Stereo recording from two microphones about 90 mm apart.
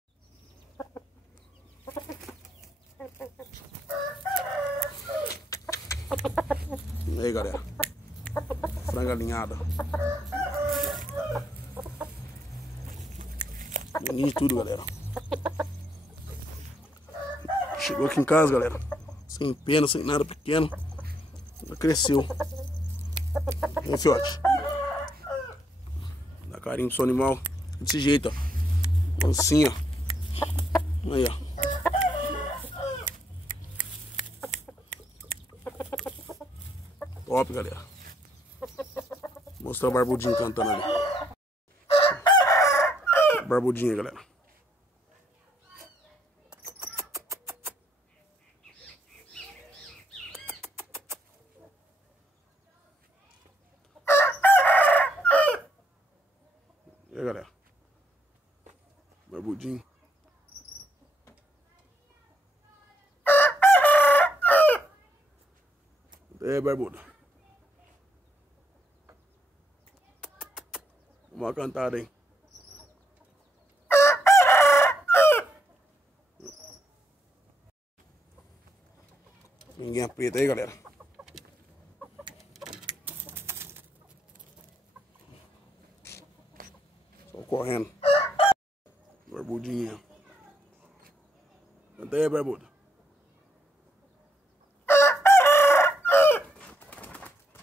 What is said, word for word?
Aí, galera, franga alinhada, menino de tudo, galera. Chegou aqui em casa, galera, sem pena, sem nada, pequeno, já cresceu. Hein, fiote? Dá carinho pro seu animal desse jeito, ó, assim, ó. Aí, ó. Top, galera. Vou mostrar o barbudinho cantando ali. Barbudinho, galera. E aí, galera. Barbudinho. É, barbudo. Uma cantada, hein? Ninguém preta aí, galera. Só correndo. Barbudinha. Canta aí, barbudo.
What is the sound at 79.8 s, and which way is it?
Speech, 45° left (ahead or behind).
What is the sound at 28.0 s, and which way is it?
Speech, 60° left (ahead or behind).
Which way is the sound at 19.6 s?
70° left (ahead or behind).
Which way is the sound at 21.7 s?
35° left (ahead or behind).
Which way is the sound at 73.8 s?
30° left (ahead or behind).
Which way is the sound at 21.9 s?
55° left (ahead or behind).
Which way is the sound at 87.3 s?
55° left (ahead or behind).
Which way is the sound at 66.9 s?
15° right (ahead or behind).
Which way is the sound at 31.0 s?
85° left.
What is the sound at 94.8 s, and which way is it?
Chicken, 30° left (ahead or behind).